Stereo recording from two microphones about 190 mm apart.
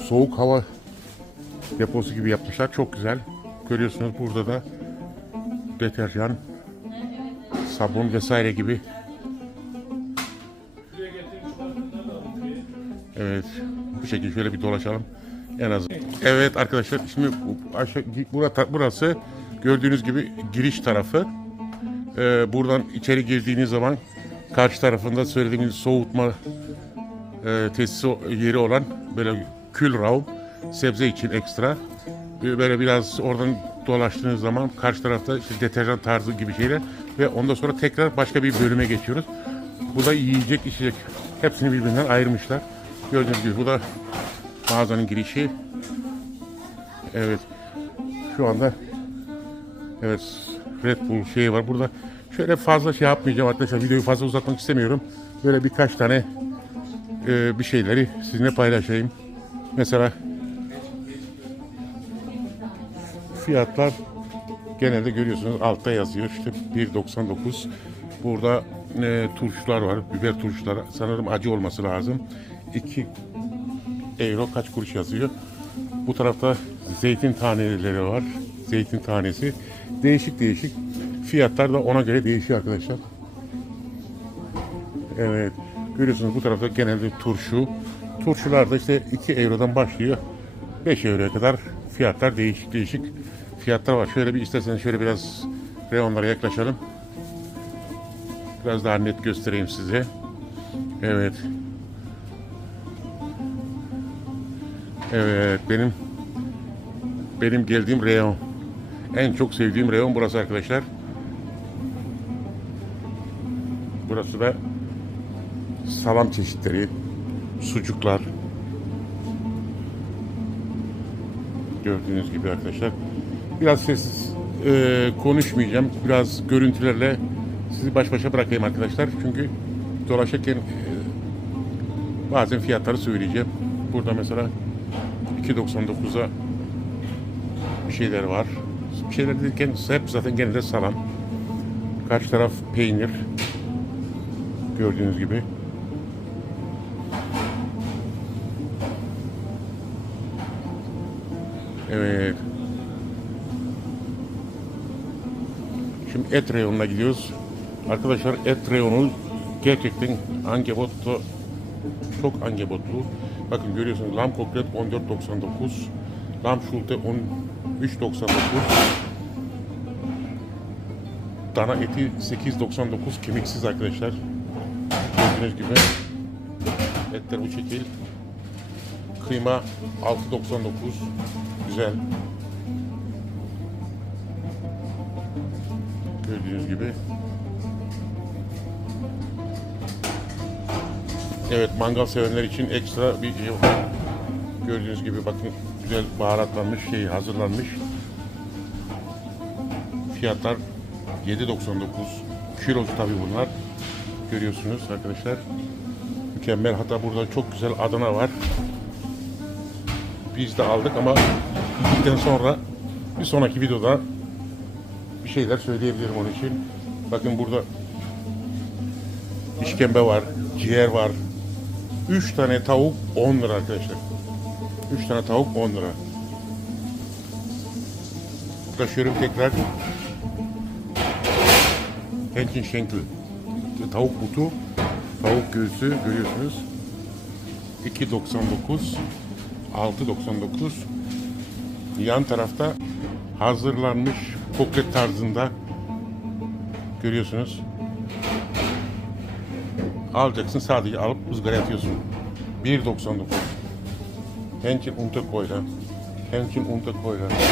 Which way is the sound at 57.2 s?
Centre (ahead or behind).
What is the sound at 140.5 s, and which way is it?
Speech, centre (ahead or behind).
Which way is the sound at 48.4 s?
15° left (ahead or behind).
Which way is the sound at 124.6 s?
Centre (ahead or behind).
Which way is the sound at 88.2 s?
15° right (ahead or behind).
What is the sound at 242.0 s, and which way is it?
Speech, centre (ahead or behind).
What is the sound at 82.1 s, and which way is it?
Speech, 15° left (ahead or behind).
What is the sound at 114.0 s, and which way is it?
Speech, 10° left (ahead or behind).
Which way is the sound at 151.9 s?
Centre (ahead or behind).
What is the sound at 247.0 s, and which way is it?
Speech, centre (ahead or behind).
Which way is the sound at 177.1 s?
5° right (ahead or behind).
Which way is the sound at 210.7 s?
5° right (ahead or behind).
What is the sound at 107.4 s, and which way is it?
Speech, 5° right (ahead or behind).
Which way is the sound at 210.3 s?
5° right (ahead or behind).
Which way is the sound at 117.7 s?
Centre (ahead or behind).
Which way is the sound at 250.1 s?
Centre (ahead or behind).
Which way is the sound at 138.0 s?
Centre (ahead or behind).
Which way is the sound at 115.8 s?
10° left (ahead or behind).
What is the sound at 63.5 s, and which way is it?
A man's voice, 15° right (ahead or behind).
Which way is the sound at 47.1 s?
Centre (ahead or behind).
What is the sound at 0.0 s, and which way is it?
Speech, 30° left (ahead or behind).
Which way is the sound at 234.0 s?
Centre (ahead or behind).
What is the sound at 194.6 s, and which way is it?
Speech, centre (ahead or behind).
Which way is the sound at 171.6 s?
5° right (ahead or behind).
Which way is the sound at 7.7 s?
15° left (ahead or behind).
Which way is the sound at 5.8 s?
10° left (ahead or behind).